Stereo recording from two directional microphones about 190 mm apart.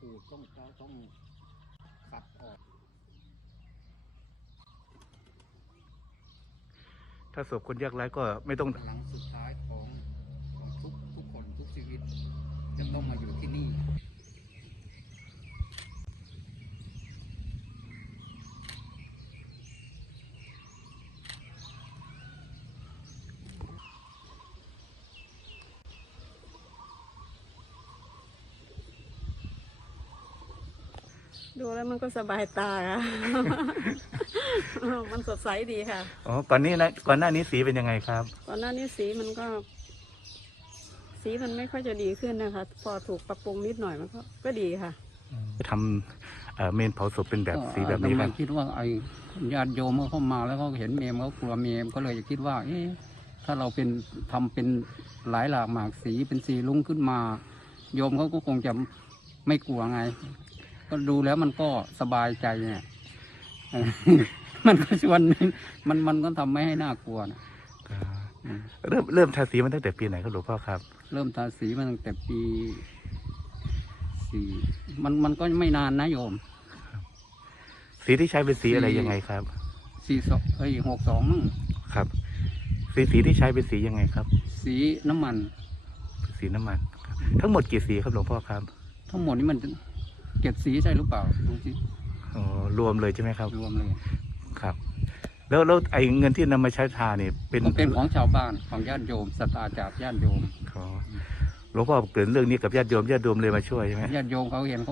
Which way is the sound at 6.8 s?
Centre (ahead or behind).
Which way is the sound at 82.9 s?
5° right (ahead or behind).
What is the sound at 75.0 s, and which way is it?
Speech, 5° right (ahead or behind).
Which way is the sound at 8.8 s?
50° left (ahead or behind).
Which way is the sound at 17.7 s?
60° right (ahead or behind).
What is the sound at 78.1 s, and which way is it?
Speech, 10° right (ahead or behind).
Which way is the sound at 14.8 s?
60° right (ahead or behind).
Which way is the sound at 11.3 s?
55° left (ahead or behind).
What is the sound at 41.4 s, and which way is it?
Speech, 5° right (ahead or behind).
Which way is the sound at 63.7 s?
10° right (ahead or behind).